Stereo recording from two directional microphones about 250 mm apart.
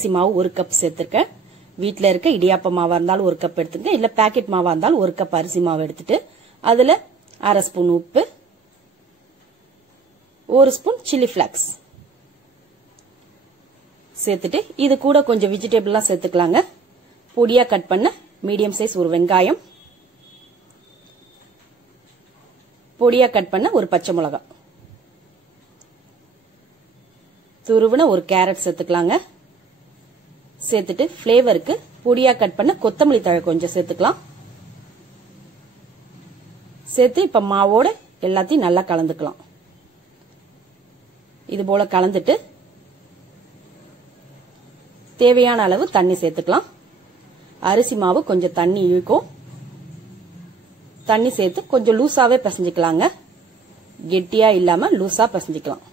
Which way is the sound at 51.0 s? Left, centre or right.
Centre.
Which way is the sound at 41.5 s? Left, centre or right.
Centre.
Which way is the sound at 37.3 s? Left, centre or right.
Centre.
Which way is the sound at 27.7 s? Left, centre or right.
Centre.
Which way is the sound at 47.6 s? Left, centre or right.
Centre.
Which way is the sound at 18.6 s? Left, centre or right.
Centre.